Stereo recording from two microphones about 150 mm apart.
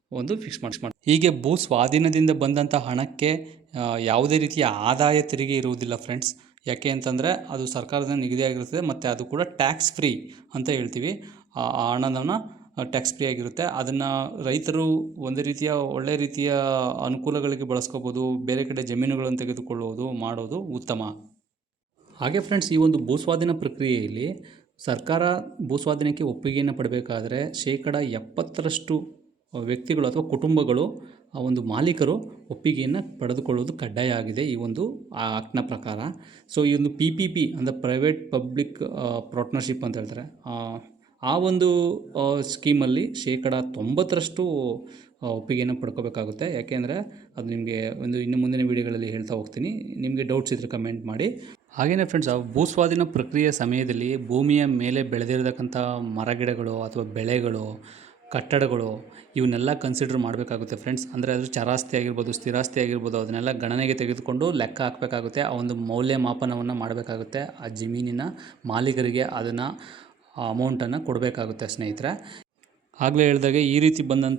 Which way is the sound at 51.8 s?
55° right (ahead or behind).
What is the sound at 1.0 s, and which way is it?
Speech, 40° right (ahead or behind).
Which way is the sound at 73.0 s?
55° right (ahead or behind).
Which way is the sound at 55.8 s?
45° right (ahead or behind).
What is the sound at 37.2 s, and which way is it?
Speech, 25° right (ahead or behind).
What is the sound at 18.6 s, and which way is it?
Speech, 25° right (ahead or behind).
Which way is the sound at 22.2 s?
30° right (ahead or behind).